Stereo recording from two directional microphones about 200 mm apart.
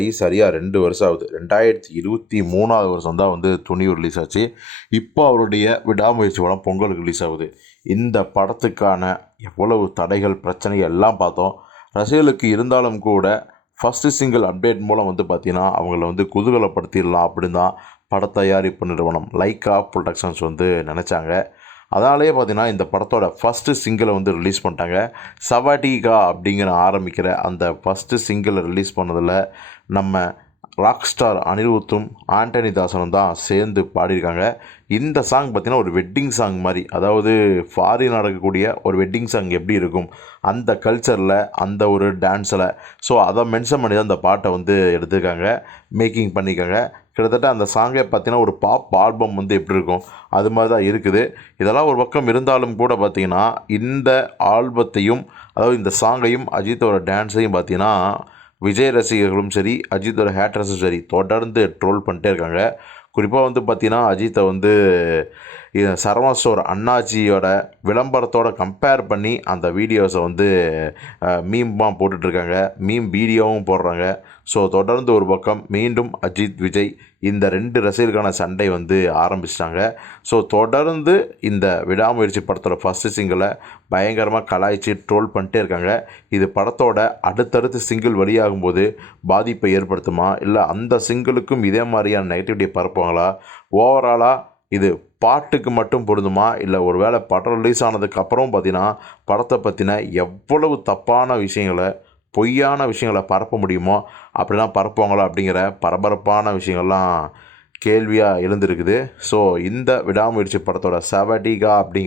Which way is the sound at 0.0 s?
10° right (ahead or behind).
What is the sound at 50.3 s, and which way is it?
Speech, 20° left (ahead or behind).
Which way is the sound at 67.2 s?
10° left (ahead or behind).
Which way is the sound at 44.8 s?
15° left (ahead or behind).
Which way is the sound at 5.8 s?
25° left (ahead or behind).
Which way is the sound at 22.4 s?
15° left (ahead or behind).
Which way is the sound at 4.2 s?
30° left (ahead or behind).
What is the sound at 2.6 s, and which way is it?
Speech, 20° left (ahead or behind).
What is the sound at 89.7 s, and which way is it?
Speech, 15° left (ahead or behind).